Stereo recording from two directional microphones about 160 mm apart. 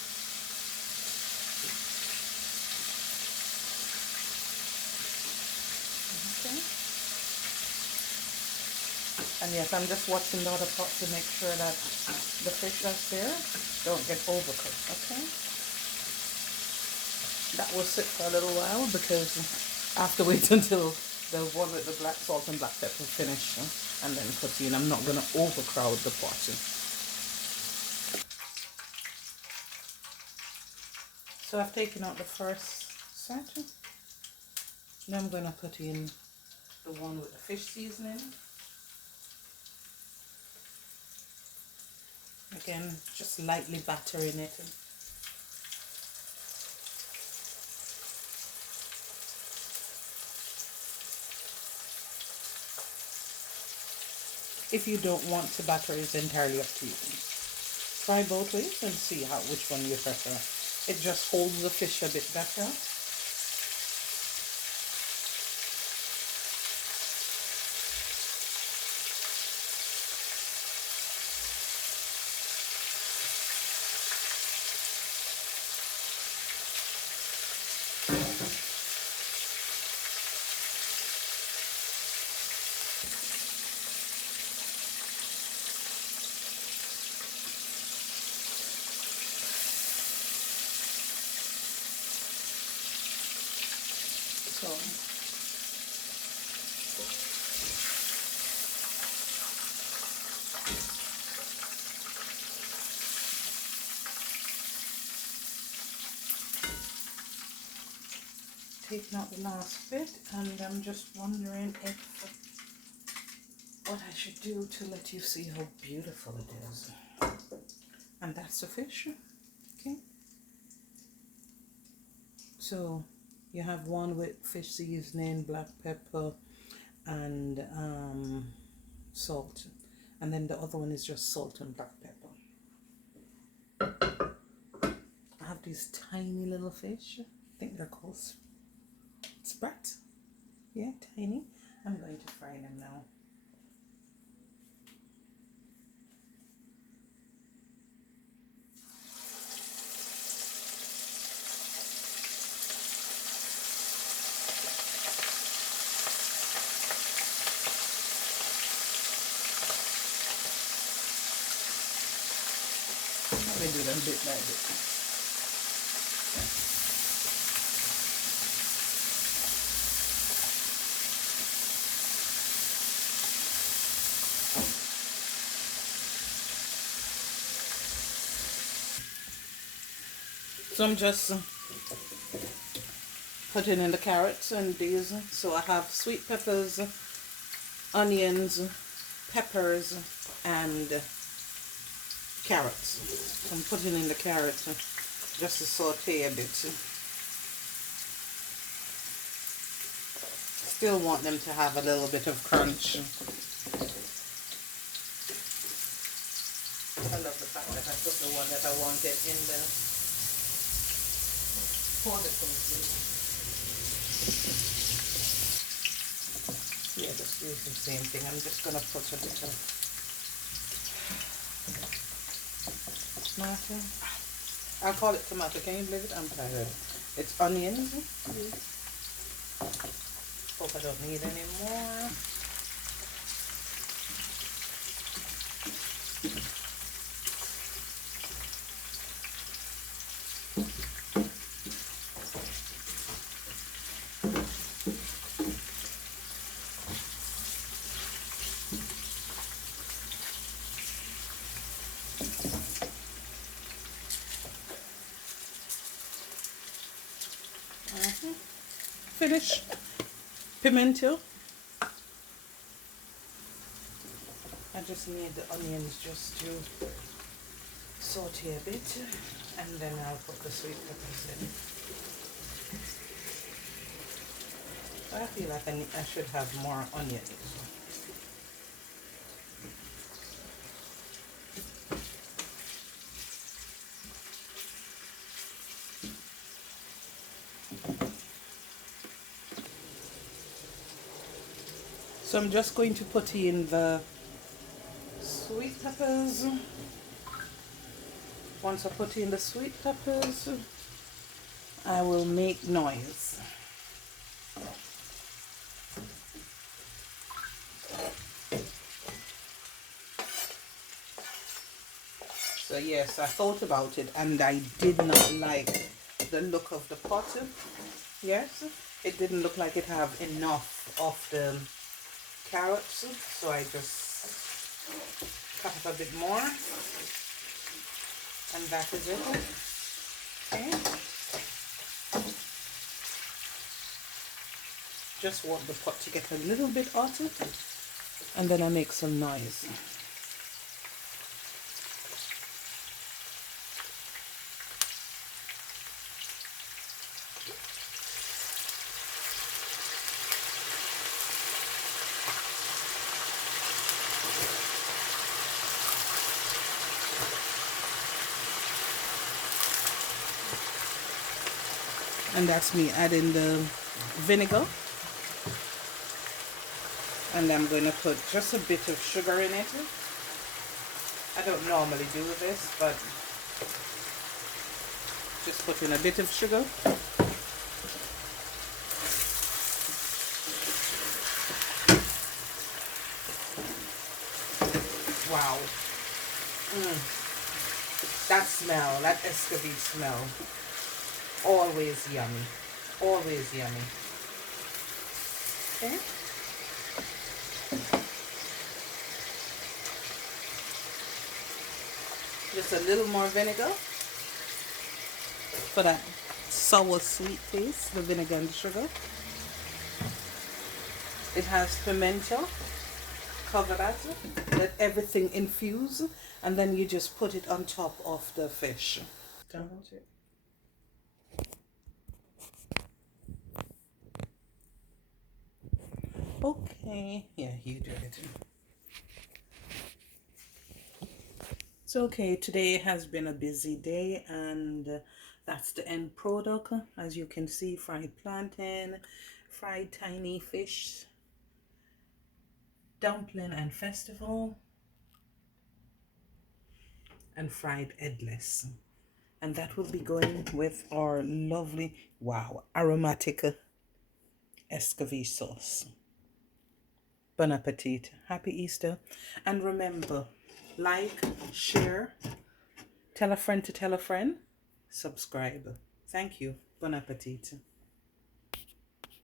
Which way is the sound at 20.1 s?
35° left (ahead or behind).